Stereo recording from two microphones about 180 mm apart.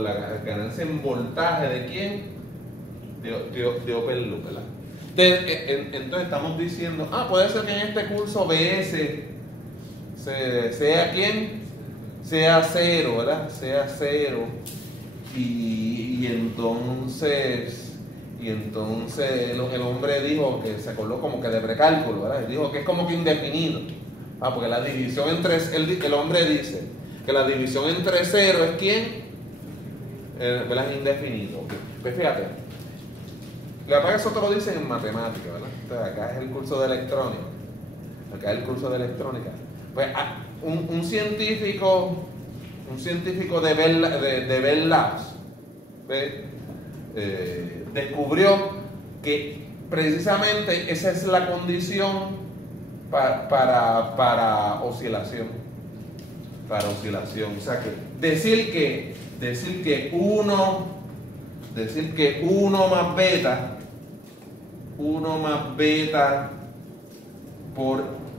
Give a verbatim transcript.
La ganancia en voltaje de quién? De, de, de Open Loop, ¿verdad? Entonces, en, entonces estamos diciendo, ah, puede ser que en este curso B S se, sea quién? Sea cero, ¿verdad? Sea cero. Y, y entonces, y entonces el, el hombre dijo que se acordó como que de precálculo, ¿verdad? Él dijo que es como que indefinido. Ah, porque la división entre, el, el hombre dice que la división entre cero es quién? Eh, ¿verdad? Es indefinido. Okay. Pues fíjate, la verdad que eso te lo dicen en matemáticas, ¿verdad? Entonces acá es el curso de electrónica. Acá es el curso de electrónica. Pues un, un científico, un científico de Bell, de, de Bell Labs, ¿ves? Eh, descubrió que precisamente esa es la condición para, para, para oscilación. Para oscilación. O sea que decir que decir que uno decir que uno más beta uno más beta por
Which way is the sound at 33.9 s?
20° left (ahead or behind).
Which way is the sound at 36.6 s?
20° left (ahead or behind).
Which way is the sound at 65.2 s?
10° left (ahead or behind).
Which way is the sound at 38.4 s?
20° left (ahead or behind).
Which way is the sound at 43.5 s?
20° left (ahead or behind).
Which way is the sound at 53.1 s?
20° left (ahead or behind).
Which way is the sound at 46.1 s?
20° left (ahead or behind).